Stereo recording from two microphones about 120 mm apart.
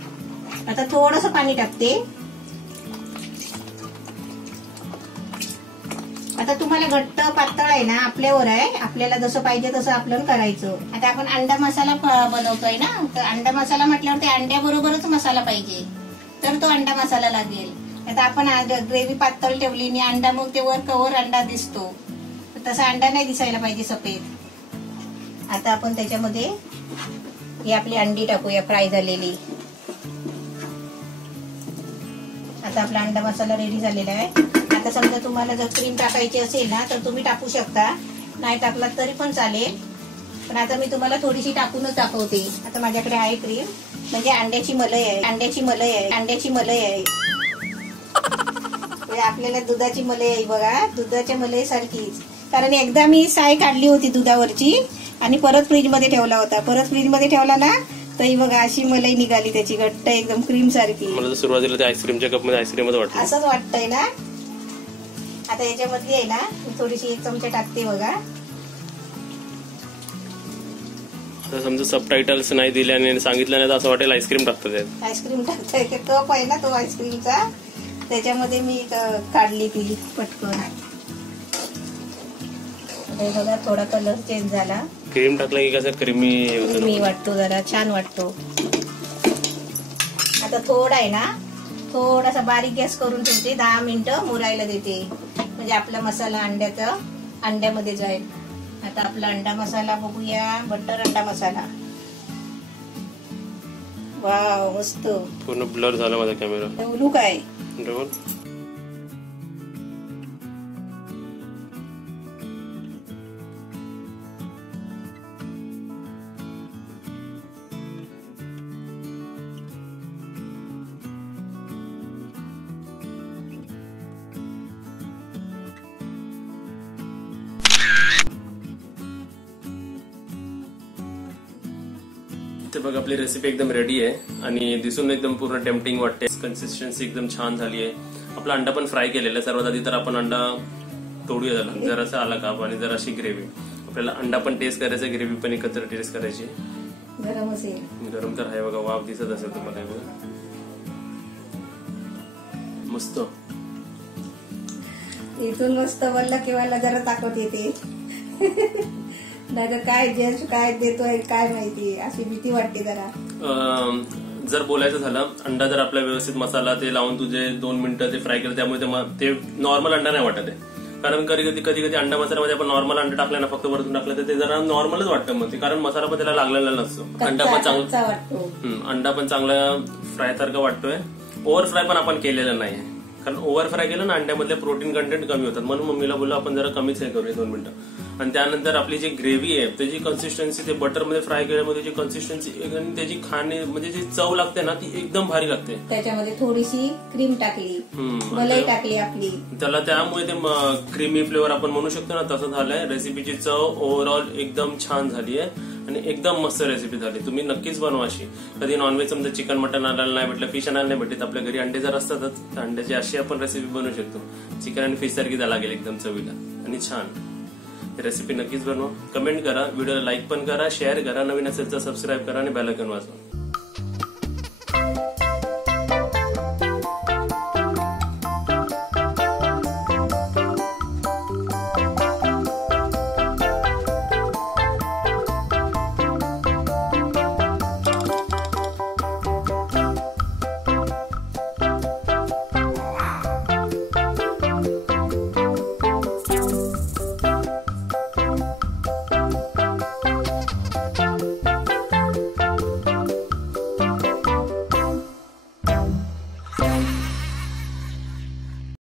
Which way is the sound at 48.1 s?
Centre (ahead or behind).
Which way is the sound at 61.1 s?
15° right (ahead or behind).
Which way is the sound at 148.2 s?
Centre (ahead or behind).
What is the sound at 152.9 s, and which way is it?
Speech, centre (ahead or behind).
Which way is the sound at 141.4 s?
Centre (ahead or behind).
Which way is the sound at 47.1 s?
Centre (ahead or behind).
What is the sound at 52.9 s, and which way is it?
A woman's voice, 60° right (ahead or behind).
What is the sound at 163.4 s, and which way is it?
Music, 5° left (ahead or behind).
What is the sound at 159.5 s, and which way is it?
Speech, 40° right (ahead or behind).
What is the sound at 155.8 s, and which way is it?
Speech, 40° right (ahead or behind).